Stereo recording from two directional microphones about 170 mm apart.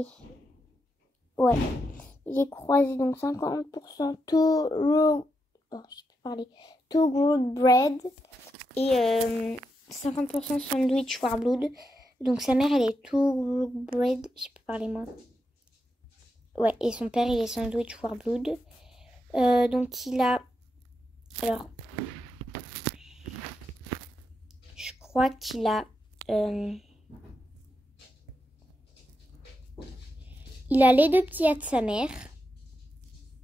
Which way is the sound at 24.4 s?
5° right (ahead or behind).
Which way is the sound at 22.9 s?
5° right (ahead or behind).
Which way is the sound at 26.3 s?
Centre (ahead or behind).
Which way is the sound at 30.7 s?
10° right (ahead or behind).